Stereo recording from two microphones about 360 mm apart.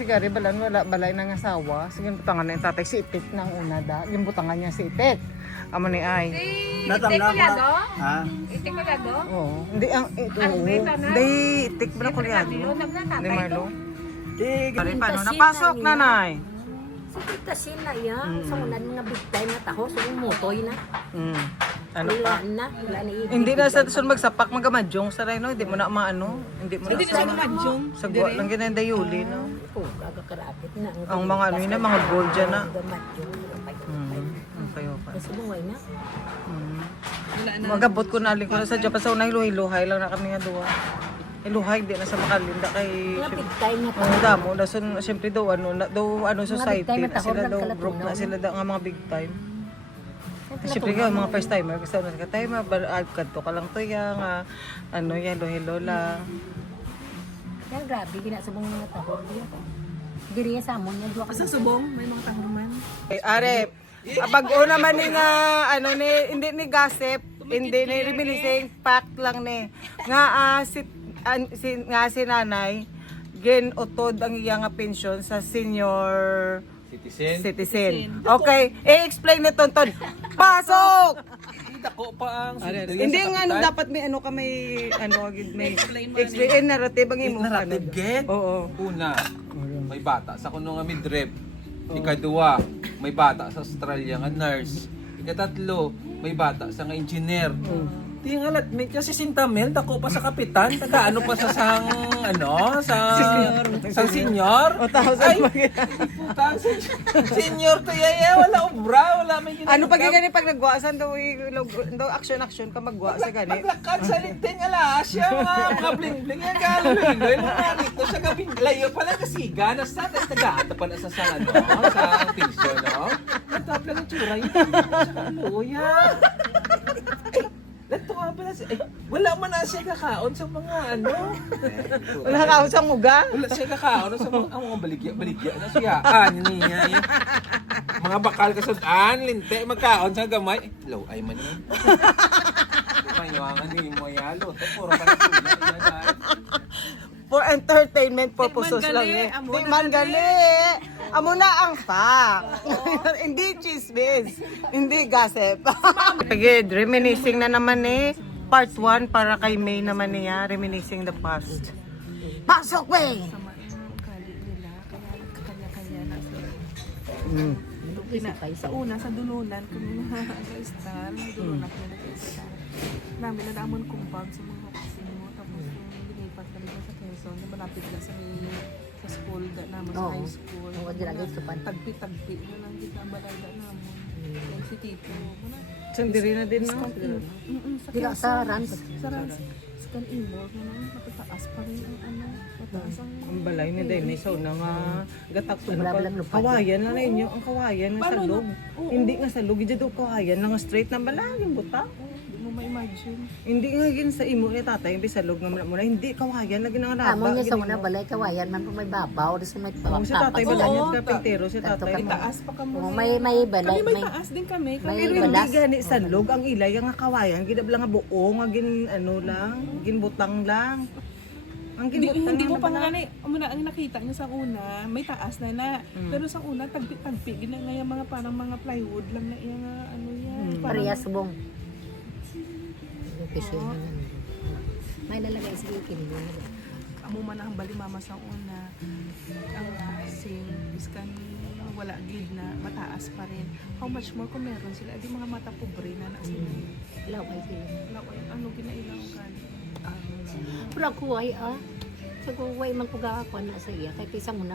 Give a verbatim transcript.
Sigari balan wala balay ng asawa. Sige butangan na yung tatay si Ipit ng una da. Yung butangan niya si Ipit. Amo ni ay. Itik ko lado? Ha? Itik ko lado? Oo. Hindi ang ito. Hindi itik ba ko lado? Hindi Marlo. Di paano napasok nanay? Sikita sila ya. Sa unan nga bigtay na taho so motoy na. Mm. Ano pa? Hindi na sa sun magsapak magamadjong sa no, hindi mo na maano, hindi mo na sa mamadjong. Sagwa lang ginanda Yuli no. Oh, gagakarapit na. Ang mga ano yun, mga gold dyan na. Okay, okay. Kasi buhay na. Magabot ko na alin ko na sa Japan sa unang luhay-luhay lang na kami nga duwa. Iluhay di na sa makalinda kay ang damo na siyempre daw ano daw ano society na sila daw group na sila daw nga mga big time. Siyempre nga mga first timer gusto na ka tayo mabalagkad to ka lang to ya nga ano yan hello lang. Yan grabe gina sa mga tahor diya. Diri sa amon yan duwa ka sa subong may mga tahor man. Eh are abag-o naman ni nga ano ni hindi ni gossip hindi ni reminiscing fact lang ni nga uh, si An, si, nga si nanay gen utod ang iyang pensyon sa senior citizen. Citizen. Okay, i-explain ni Tonton. Pasok. Dako pa ang hindi nga ano dapat may ano ka may ano may explain narrative ang imo narrative get. Oo. Una, may bata sa kuno nga midrep. Ikaduwa, may bata sa Australia nga nurse. Ikatatlo, may bata sa nga engineer. Di nga lat, may kasi sintamel, dako pa sa kapitan, taga ano pa sa sang, ano, sa sang senior. O thousand mag senior to yaya, wala obra, wala may ginagawa. Ano pag gani pag nagwasan daw, daw action action ka magwa sa gani. Paglakad sa liting ala, siya mga mga bling bling yan galoy, mga dito sa gabing layo pala kasiga, nasa taga ata pa na sa sang ano, sa pension, no? Natap lang ang tsura yun, sa kaluya. Lato nga pala siya. Eh, wala man na siya kakaon sa mga ano. Wala kakaon sa muga? Wala siya kakaon sa mga, ang mga baligya-baligya na siya. Ah, niya eh. Mga bakal kasudaan, linte, magkaon sa gamay. Low, ay man yun. Mayuangan din mo yalo. Puro pa na sila. For entertainment purposes lang eh. Di man gali. Amo na ang fact. Hindi chismis. Hindi gossip. Sige, reminiscing na naman eh. Part one para kay May naman niya. Reminiscing the past. Pasok, May! Mm. Sa una, sa dulunan, kung naka-star, dulunan ko naka-star. Namin na damon kumpag sa mga kasino. Tapos yung binipat kami sa Quezon, malapit na sa sa school da naman sa high school. Oo, diragay sa pan. Tagpi-tagpi na lang din ang balada naman. Yan si Tito. Sandiri na din, no? Dila sa Rans. Sa Rans. Sa Kan-Imor naman, matataas pa rin ang ano. Mataas ang... Ang balay ni Dene, so na nga gatak sa kawayan na rin yung ang kawayan nga sa loob. Hindi nga sa loob, hindi daw kawayan na nga straight na balay yung buta. Imagine. Hindi nga gin sa imo ni tatay yung bisalog nga muna hindi kawayan lagi nang raba. Amo niya sa una balay kawayan man may babaw des may papa. Si tatay balay niya kapitero si tatay taas pa kamo. May may balay may taas din kami. Pero hindi gani sa log ang ilay nga kawayan gidab lang nga buo nga gin ano lang ginbutang lang. Ang hindi, hindi mo pa nga na, muna, ang nakita niyo sa una, may taas na na. Mm. Pero sa una, tagpi-tagpi, gina nga yung mga parang mga plywood lang na yung ano yan. Mm. Parehas subong. Oh. May lalagay sige kinilo. Amo man ang bali mama sa una. Ang sing iskan wala gid na mataas pa rin. How much more kung meron sila di mga mata pobre na na sila. Laway sila. Laway ano ginailaw kan. Ah. Pero ko ay ah. Sa ko way man ko ga ako na sa iya kay kaysa mo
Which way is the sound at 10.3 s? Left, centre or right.
Left.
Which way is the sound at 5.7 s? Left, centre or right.
Centre.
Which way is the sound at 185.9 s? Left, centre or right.
Left.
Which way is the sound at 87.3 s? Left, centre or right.
Centre.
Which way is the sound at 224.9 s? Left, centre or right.
Centre.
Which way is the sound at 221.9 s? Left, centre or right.
Centre.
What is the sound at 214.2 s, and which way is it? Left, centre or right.
A woman's voice, centre.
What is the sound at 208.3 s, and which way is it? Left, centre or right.
Speech, centre.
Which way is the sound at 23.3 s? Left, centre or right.
Centre.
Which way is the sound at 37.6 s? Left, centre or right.
Centre.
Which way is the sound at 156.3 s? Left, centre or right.
Centre.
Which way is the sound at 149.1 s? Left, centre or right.
Centre.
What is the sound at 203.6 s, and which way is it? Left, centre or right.
A woman's voice, left.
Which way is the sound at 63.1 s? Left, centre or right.
Centre.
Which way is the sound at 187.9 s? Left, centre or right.
Centre.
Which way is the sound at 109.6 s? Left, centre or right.
Centre.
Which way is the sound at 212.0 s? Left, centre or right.
Centre.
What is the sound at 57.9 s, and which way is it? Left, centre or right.
Speech, centre.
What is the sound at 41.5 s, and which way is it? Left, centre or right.
Speech, centre.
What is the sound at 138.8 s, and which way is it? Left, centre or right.
Speech, centre.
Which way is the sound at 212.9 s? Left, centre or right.
Centre.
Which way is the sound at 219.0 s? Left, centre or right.
Left.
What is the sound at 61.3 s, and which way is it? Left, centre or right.
Speech, right.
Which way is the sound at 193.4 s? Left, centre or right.
Left.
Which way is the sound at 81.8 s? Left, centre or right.
Centre.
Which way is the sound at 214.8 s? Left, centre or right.
Centre.